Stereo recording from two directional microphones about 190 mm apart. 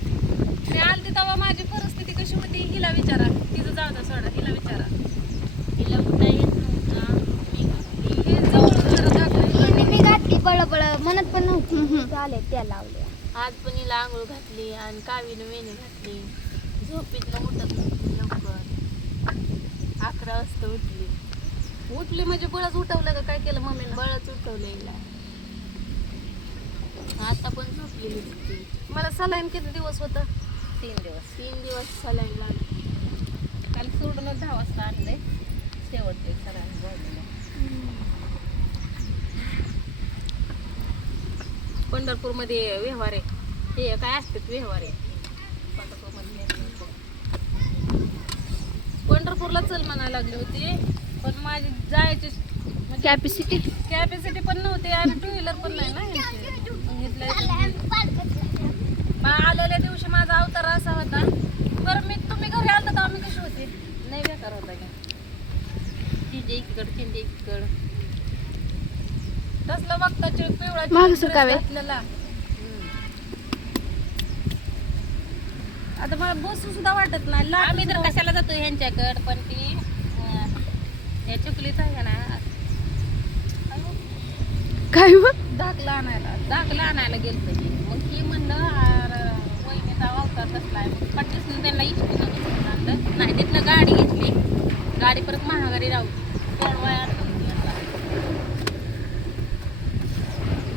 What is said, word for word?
मी आलते तेव्हा माझी परिस्थिती कशी होती हिला विचारा. तिचं जाऊ द्या सोडा, हिला विचारा. हिला कुठं येत नव्हता. हे जवळ जरा घातलं मी घातली बळबळ म्हणत पण नव्हती. आले त्या लावले. आज पण हिला आंघोळ घातली आणि कावीनं वेणी घातली. झोपीतनं उठत नव्हती लवकर. अकरा वाजता उठली. उठली म्हणजे बळच उठवलं का काय केलं मम्मीनं? बळच उठवलं हिला. आता पण झोपलेली होती. मला सलाईन किती दिवस होतं? तीन दिवस तीन दिवस सलाईन लागली. काल सोडूनच दहा वाजता आणले. शेवटते सलाईन बोललेलं. पंढरपूरमध्ये व्यवहार आहे. ते काय असतात व्यवहार आहे पंढरपूरमध्ये. पंढरपूरला चल म्हणायला लागली होती पण माझी जायची कॅपॅसिटी कॅपॅसिटी पण नव्हती आणि टू व्हीलर पण नाही ना. आलेल्या दिवशी माझा अवतार असा होता. बरं मी तुम्ही घरी आलता तेव्हा मी कशी होती? नाही बेकार होता का? चिंजे इकडं चिंजे इकडं तसलं बघताचे पिवळा घातलेला. आता मला बसू सुद्धा वाटत नाही. आम्ही तर कशाला जातो ह्यांच्याकडं पण ती हे चुकलीच आहे ना. काय दाखला आणायला दाखला आणायला गेलं की मग ही म्हणलं वहिनीचा अवतार कसला आहे. मग पटलीस त्यांना इच्छित आणलं नाही. तिथलं गाडी घेतली. गाडी परत महागारी राहू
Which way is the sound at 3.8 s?
Centre (ahead or behind).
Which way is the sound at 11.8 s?
15° left (ahead or behind).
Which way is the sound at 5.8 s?
Centre (ahead or behind).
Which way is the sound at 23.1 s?
10° right (ahead or behind).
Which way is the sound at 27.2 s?
25° left (ahead or behind).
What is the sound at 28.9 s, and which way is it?
Speech, 10° right (ahead or behind).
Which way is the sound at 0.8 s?
15° left (ahead or behind).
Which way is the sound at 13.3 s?
Centre (ahead or behind).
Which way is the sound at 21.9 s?
25° right (ahead or behind).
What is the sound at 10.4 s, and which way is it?
Boat, 20° left (ahead or behind).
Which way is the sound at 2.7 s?
10° left (ahead or behind).